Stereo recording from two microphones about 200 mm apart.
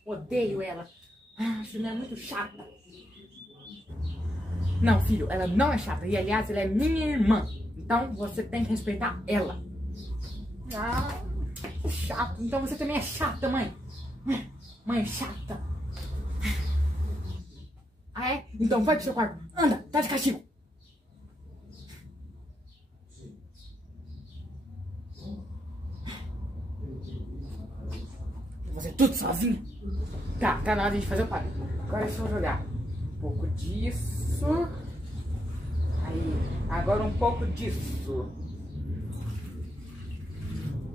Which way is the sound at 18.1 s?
20° right (ahead or behind).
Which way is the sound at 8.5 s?
5° right (ahead or behind).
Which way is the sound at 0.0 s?
5° right (ahead or behind).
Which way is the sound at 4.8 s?
5° right (ahead or behind).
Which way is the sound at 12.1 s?
10° right (ahead or behind).